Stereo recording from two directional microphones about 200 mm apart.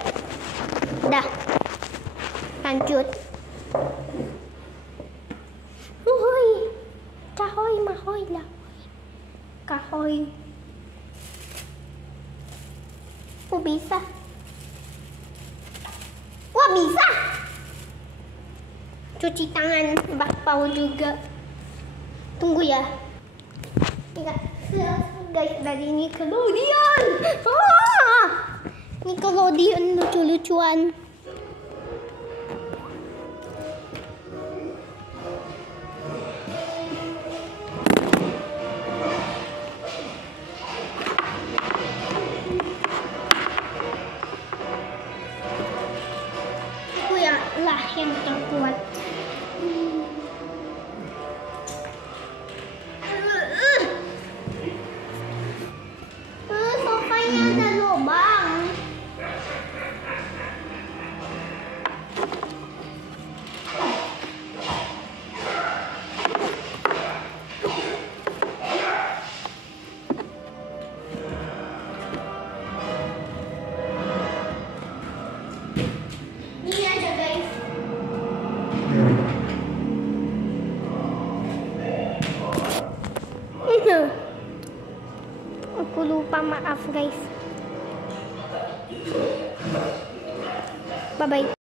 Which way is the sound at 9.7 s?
15° left (ahead or behind).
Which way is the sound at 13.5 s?
10° right (ahead or behind).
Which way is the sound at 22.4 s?
20° left (ahead or behind).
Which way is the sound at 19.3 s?
15° left (ahead or behind).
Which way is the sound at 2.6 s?
5° right (ahead or behind).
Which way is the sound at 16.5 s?
15° right (ahead or behind).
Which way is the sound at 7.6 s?
10° right (ahead or behind).